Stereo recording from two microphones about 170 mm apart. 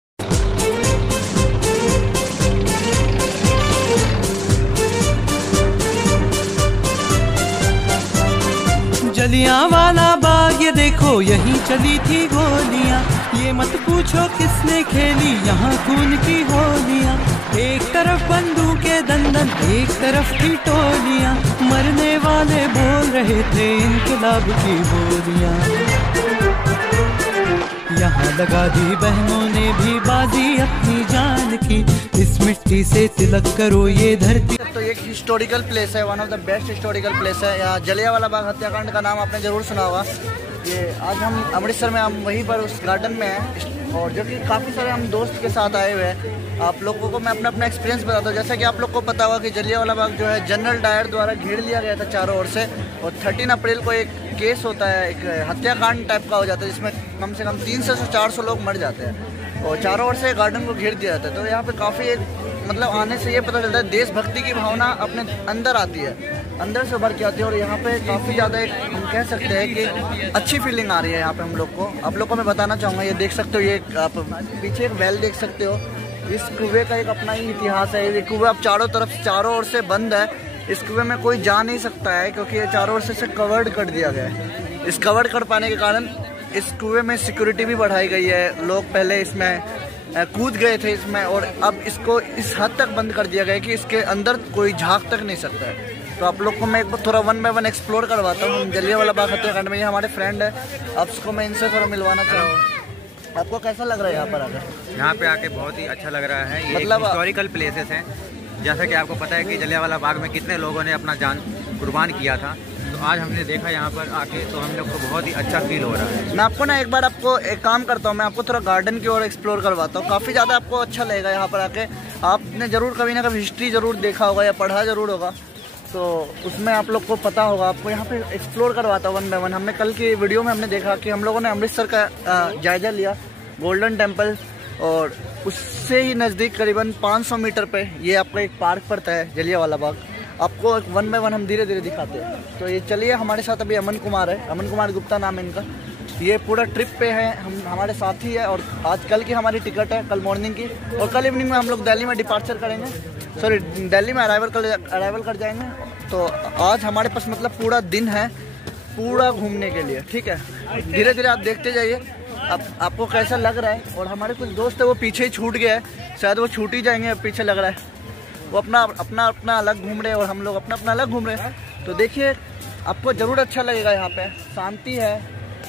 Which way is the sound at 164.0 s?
20° left (ahead or behind).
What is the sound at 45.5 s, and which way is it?
Speech, centre (ahead or behind).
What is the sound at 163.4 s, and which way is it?
Speech, centre (ahead or behind).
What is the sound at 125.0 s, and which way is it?
Speech, 20° left (ahead or behind).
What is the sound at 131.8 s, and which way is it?
A man's voice, centre (ahead or behind).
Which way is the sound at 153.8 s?
5° right (ahead or behind).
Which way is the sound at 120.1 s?
Centre (ahead or behind).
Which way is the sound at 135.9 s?
10° right (ahead or behind).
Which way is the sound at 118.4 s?
10° left (ahead or behind).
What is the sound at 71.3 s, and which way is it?
Speech, 10° left (ahead or behind).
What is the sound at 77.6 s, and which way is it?
Speech, 5° right (ahead or behind).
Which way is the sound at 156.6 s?
Centre (ahead or behind).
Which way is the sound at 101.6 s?
35° left (ahead or behind).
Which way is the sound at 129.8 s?
5° right (ahead or behind).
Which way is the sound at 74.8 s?
20° left (ahead or behind).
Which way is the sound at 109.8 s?
15° right (ahead or behind).